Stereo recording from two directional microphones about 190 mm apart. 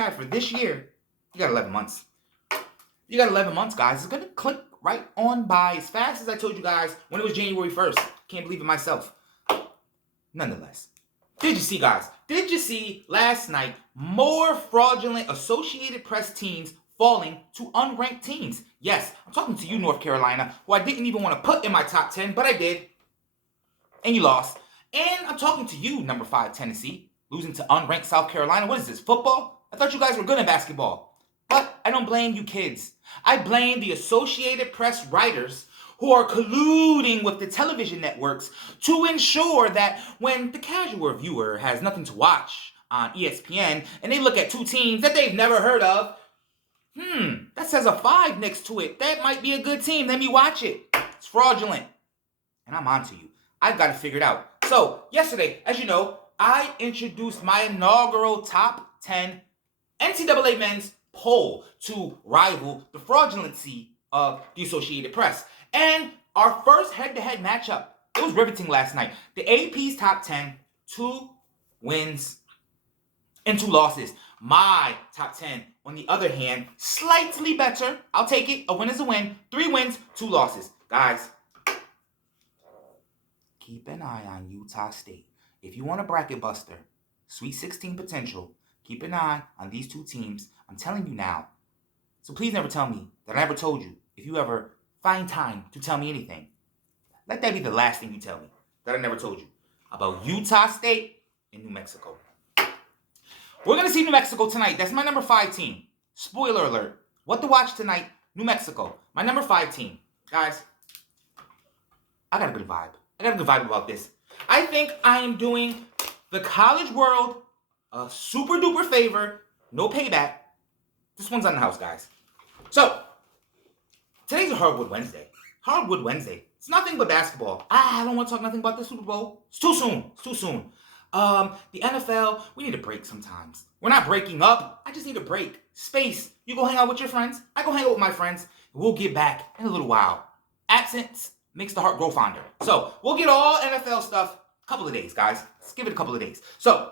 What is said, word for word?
had for this year, you got eleven months. You got eleven months, guys. It's going to click right on by as fast as I told you guys when it was January first. Can't believe it myself. Nonetheless, did you see, guys? Did you see last night more fraudulent Associated Press teams falling to unranked teams? Yes, I'm talking to you, North Carolina, who I didn't even want to put in my top ten, but I did. And you lost. And I'm talking to you, number five, Tennessee, losing to unranked South Carolina. What is this, football? I thought you guys were good in basketball. But I don't blame you kids. I blame the Associated Press writers who are colluding with the television networks to ensure that when the casual viewer has nothing to watch on E S P N and they look at two teams that they've never heard of, hmm, that says a five next to it. That might be a good team. Let me watch it. It's fraudulent. And I'm on to you. I've got it figured out. So, yesterday, as you know, I introduced my inaugural top ten N C double A men's poll to rival the fraudulency of the Associated Press. And our first head-to-head matchup, it was riveting last night. The A P's top ten, two wins and two losses. My top ten, on the other hand, slightly better. I'll take it. A win is a win. Three wins, two losses. Guys, keep an eye on Utah State. If you want a bracket buster, Sweet sixteen potential, keep an eye on these two teams. I'm telling you now. So please never tell me that I never told you. If you ever find time to tell me anything, let that be the last thing you tell me that I never told you about Utah State and New Mexico. We're going to see New Mexico tonight. That's my number five team. Spoiler alert. What to watch tonight, New Mexico. My number five team. Guys, I got a good vibe. I got a good vibe about this. I think I am doing the college world a super duper favor. No payback. This one's on the house, guys. So, today's a Hardwood Wednesday. Hardwood Wednesday. It's nothing but basketball. Ah, I don't want to talk nothing about the Super Bowl. It's too soon. It's too soon. Um, the N F L, we need a break sometimes. We're not breaking up. I just need a break. Space. You go hang out with your friends. I go hang out with my friends. We'll get back in a little while. Absence makes the heart grow fonder. So, we'll get all N F L stuff a couple of days, guys. Let's give it a couple of days. So,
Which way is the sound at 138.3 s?
35° left (ahead or behind).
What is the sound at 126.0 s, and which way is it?
Speech, 30° left (ahead or behind).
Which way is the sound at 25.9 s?
30° left (ahead or behind).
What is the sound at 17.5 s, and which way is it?
Speech, 30° left (ahead or behind).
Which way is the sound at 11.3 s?
35° left (ahead or behind).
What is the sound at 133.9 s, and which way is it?
Speech, 35° left (ahead or behind).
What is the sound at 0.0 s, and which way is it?
Speech, 30° left (ahead or behind).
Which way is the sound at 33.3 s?
30° left (ahead or behind).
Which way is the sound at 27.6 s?
30° left (ahead or behind).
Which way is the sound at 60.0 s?
35° left (ahead or behind).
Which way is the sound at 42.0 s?
30° left (ahead or behind).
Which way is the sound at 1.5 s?
30° left (ahead or behind).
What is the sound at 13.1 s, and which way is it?
Speech, 30° left (ahead or behind).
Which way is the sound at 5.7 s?
30° left (ahead or behind).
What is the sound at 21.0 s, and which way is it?
Speech, 35° left (ahead or behind).